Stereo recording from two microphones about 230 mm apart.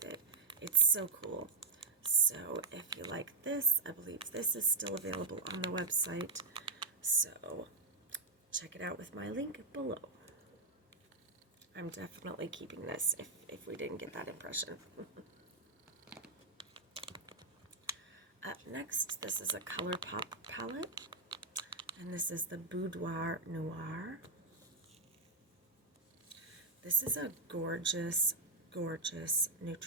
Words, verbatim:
it. It's so cool. So if you like this, I believe this is still available on the website. So check it out with my link below. I'm definitely keeping this if, if we didn't get that impression. Up next, this is a ColourPop palette. And this is the Boudoir Noir. This is a gorgeous, gorgeous neutral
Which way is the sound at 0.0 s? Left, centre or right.
Centre.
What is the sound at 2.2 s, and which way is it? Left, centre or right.
A woman's voice, right.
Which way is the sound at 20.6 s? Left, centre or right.
Centre.